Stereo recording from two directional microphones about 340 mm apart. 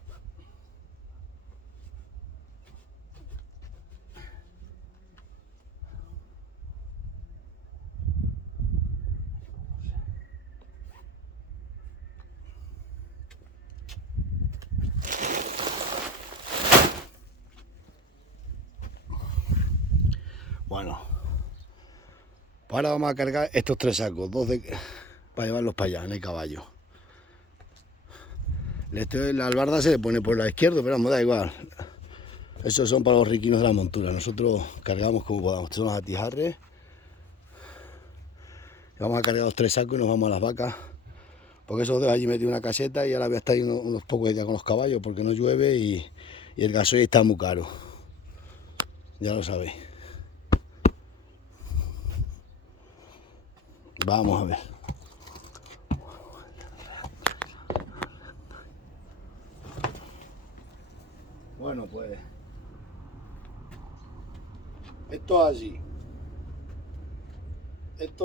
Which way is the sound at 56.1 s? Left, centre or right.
Centre.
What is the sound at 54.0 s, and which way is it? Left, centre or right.
Speech, centre.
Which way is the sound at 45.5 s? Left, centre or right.
Centre.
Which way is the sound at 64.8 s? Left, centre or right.
Centre.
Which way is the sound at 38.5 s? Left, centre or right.
Centre.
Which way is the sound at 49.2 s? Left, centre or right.
Centre.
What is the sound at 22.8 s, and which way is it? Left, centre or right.
Speech, centre.